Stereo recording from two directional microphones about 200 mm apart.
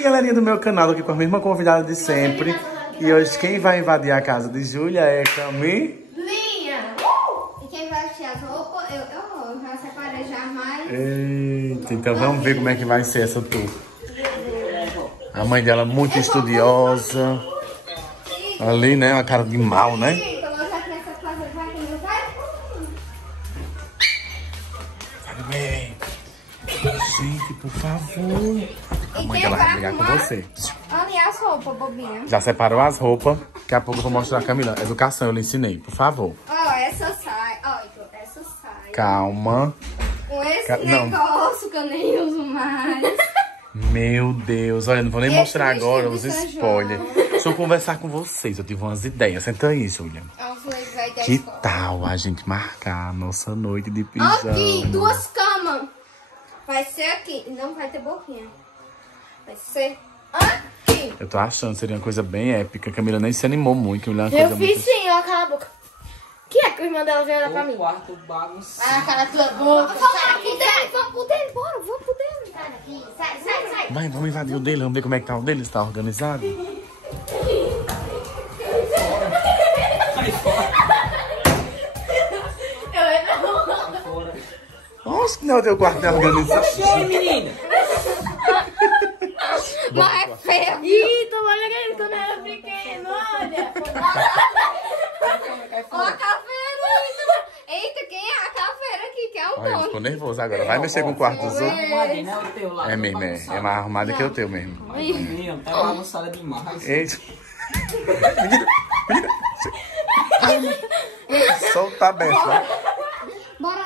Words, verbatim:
Galerinha do meu canal, aqui com a mesma convidada de sempre. E hoje quem vai invadir a casa de Júlia é Cami. Linha! Uh! E quem vai vestir as roupas, eu, eu, eu já separei já mais. Eita, então vamos ver como é que vai ser essa tour. A mãe dela muito estudiosa. Ali, né? Uma cara de mal, né? Sabe bem. Gente, por favor. A mãe dela vai brigar com você. Olha as roupas, bobinha. Já separou as roupas. Daqui a pouco eu vou mostrar a Camila. Educação, eu lhe ensinei, por favor. Ó, oh, essa sai. Ó, oh, essa sai. Calma. Com esse Ca... negócio não. que eu nem uso mais. Meu Deus, olha, não vou nem esse mostrar agora os spoilers. Deixa eu conversar com vocês, eu tive umas ideias. Senta aí, Júlia. Que tal a gente marcar a nossa noite de pijama? Aqui, duas camas. Vai ser aqui, não vai ter boquinha. Vai ser aqui. Eu tô achando que seria uma coisa bem épica. A Camila nem se animou muito. Camila é uma eu coisa fiz muito... sim, ó, cala a boca. Que é que o irmão dela veio olhar pra mim? O quarto bagunçado. Ah, cala a tua boca. Vamos pro dele, vamos pro dele, bora, vamos pro dele. Sai, sai, sai. Vai, vamos invadir o dele, vamos ver como é que tá o dele, se tá organizado. Sai fora. Eu não. Nossa, que não é o teu quarto tá organizado. Cheio, menina. Mas é feio. Ih, tô olhando ele quando era pequeno, olha. Ó a caveira. Eita, quem é a caveira aqui? Que é um bom. Ficou nervoso agora. Vai mexer com o quarto dos outros. É mesmo, é. É mais arrumado que o teu mesmo. Tá bagunçada demais. Eita. Menina, menina. Solta a beça. Bora.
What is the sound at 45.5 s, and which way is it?
Speech, centre (ahead or behind).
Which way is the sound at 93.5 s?
20° left (ahead or behind).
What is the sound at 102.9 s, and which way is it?
A man's voice, 20° left (ahead or behind).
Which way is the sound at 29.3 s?
15° left (ahead or behind).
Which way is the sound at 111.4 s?
40° left (ahead or behind).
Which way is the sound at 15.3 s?
20° left (ahead or behind).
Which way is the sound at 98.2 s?
35° left (ahead or behind).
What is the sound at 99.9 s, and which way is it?
A man's voice, 20° left (ahead or behind).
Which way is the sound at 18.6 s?
20° left (ahead or behind).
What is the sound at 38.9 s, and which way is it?
A woman's voice, 15° left (ahead or behind).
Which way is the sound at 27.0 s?
10° left (ahead or behind).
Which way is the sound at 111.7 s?
15° left (ahead or behind).